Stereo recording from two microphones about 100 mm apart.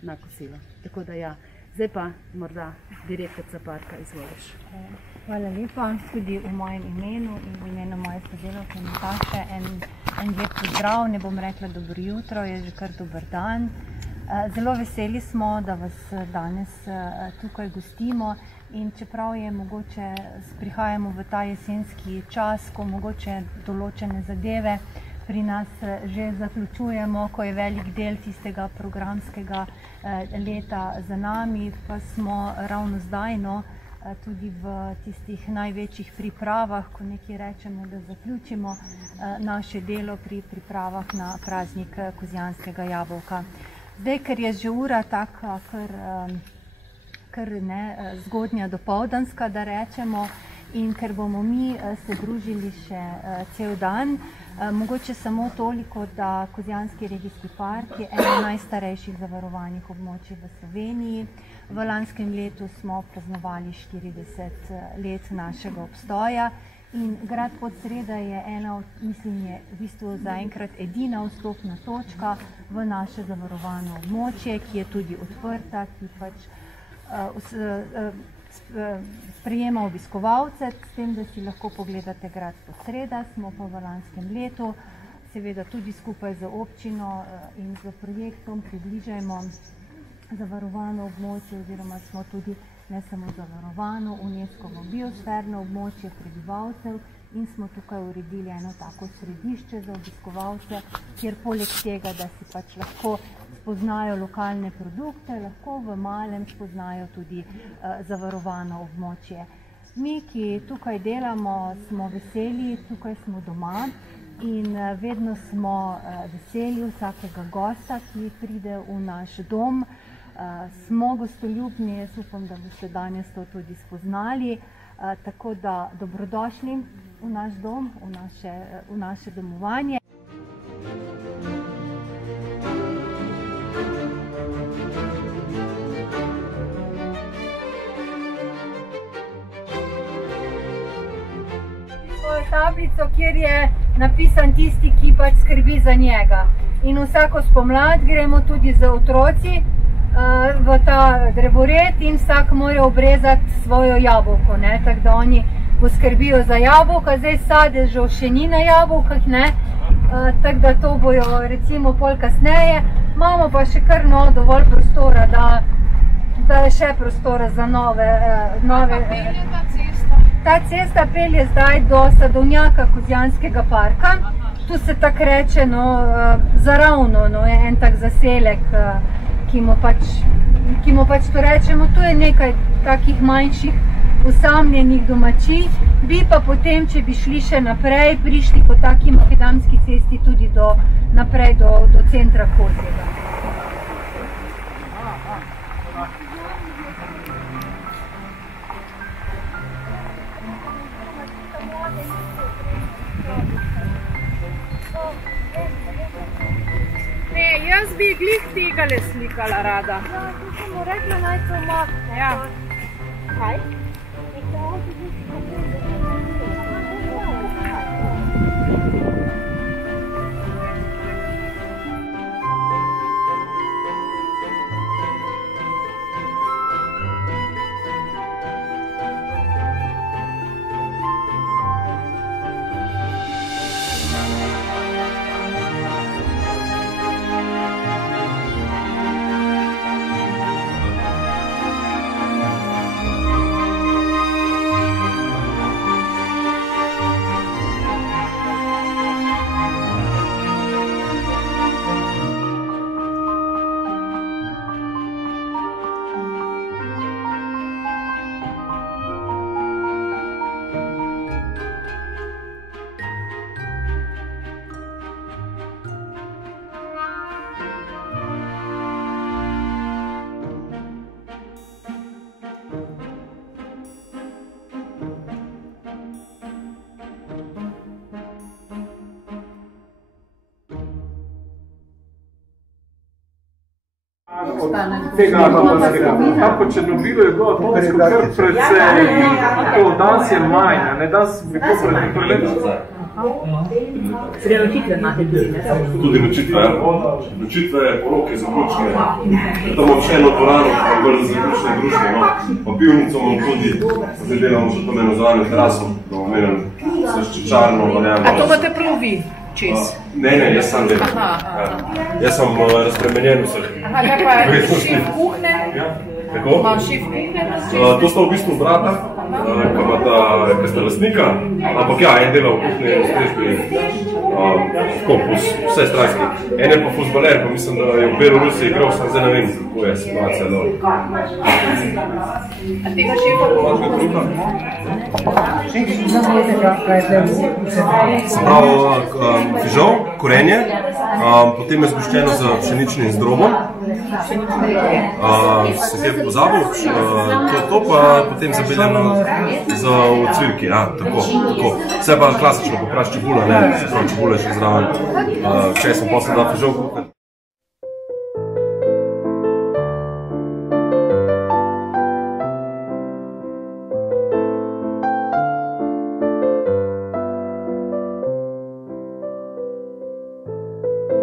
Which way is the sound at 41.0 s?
15° right (ahead or behind).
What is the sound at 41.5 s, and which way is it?
A woman's voice, centre (ahead or behind).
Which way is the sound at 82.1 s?
5° left (ahead or behind).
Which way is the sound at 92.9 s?
5° left (ahead or behind).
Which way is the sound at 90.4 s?
Centre (ahead or behind).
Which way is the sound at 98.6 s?
20° left (ahead or behind).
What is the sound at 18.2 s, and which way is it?
A woman's voice, 10° left (ahead or behind).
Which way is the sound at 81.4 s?
15° left (ahead or behind).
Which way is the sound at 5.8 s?
Centre (ahead or behind).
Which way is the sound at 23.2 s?
Centre (ahead or behind).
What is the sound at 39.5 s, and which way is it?
A woman's voice, centre (ahead or behind).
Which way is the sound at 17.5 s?
20° left (ahead or behind).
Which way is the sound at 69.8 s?
5° left (ahead or behind).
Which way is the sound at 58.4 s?
Centre (ahead or behind).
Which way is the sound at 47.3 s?
5° left (ahead or behind).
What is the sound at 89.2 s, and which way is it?
Speech, 20° left (ahead or behind).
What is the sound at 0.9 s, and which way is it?
A woman's voice, 5° left (ahead or behind).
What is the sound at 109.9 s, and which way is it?
Speech, 15° left (ahead or behind).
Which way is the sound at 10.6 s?
5° left (ahead or behind).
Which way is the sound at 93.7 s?
15° left (ahead or behind).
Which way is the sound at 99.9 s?
Centre (ahead or behind).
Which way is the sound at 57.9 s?
10° right (ahead or behind).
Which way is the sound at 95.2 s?
Centre (ahead or behind).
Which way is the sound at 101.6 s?
5° left (ahead or behind).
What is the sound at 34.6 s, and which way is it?
A woman's voice, 5° left (ahead or behind).